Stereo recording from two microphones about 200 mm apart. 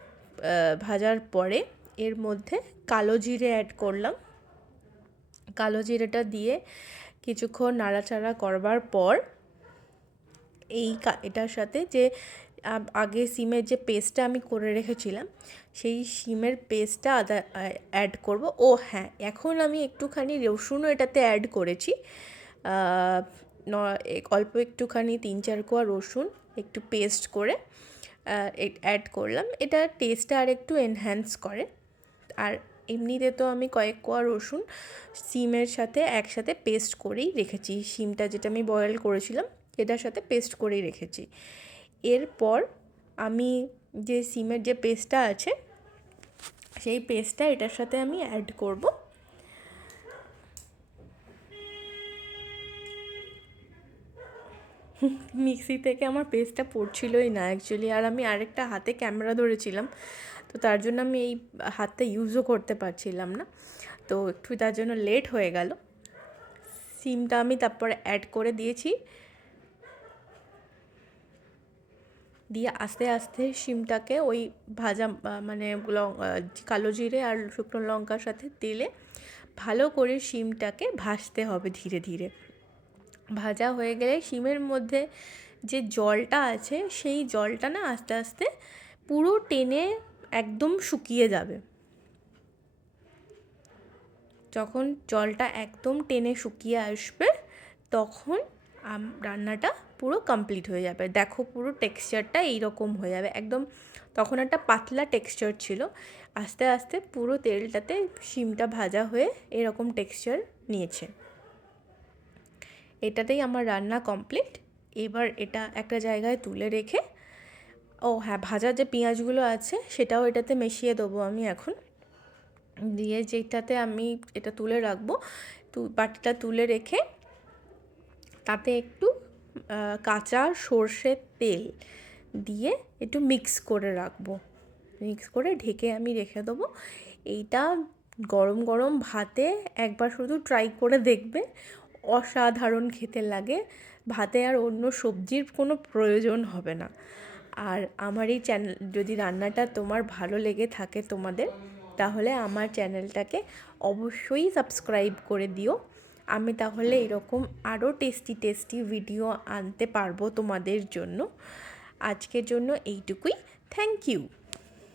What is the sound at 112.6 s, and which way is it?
A woman's voice, centre (ahead or behind).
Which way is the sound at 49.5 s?
10° right (ahead or behind).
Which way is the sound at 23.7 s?
Centre (ahead or behind).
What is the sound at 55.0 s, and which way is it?
A woman's voice, 10° right (ahead or behind).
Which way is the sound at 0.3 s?
Centre (ahead or behind).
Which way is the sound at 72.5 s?
Centre (ahead or behind).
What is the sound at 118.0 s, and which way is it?
Speech, 5° left (ahead or behind).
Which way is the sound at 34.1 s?
Centre (ahead or behind).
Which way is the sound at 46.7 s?
15° right (ahead or behind).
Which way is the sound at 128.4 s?
5° left (ahead or behind).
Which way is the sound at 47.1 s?
10° right (ahead or behind).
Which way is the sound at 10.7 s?
5° right (ahead or behind).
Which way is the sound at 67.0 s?
5° left (ahead or behind).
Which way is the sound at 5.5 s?
Centre (ahead or behind).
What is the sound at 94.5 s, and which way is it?
A woman's voice, centre (ahead or behind).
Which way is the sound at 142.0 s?
10° left (ahead or behind).